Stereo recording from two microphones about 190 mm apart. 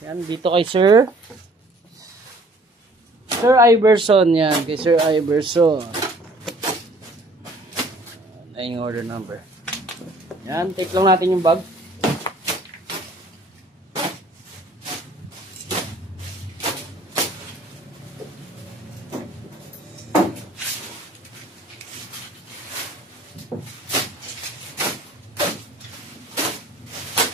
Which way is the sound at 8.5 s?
30° right (ahead or behind).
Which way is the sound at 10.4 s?
15° right (ahead or behind).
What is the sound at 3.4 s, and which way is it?
Speech, 15° right (ahead or behind).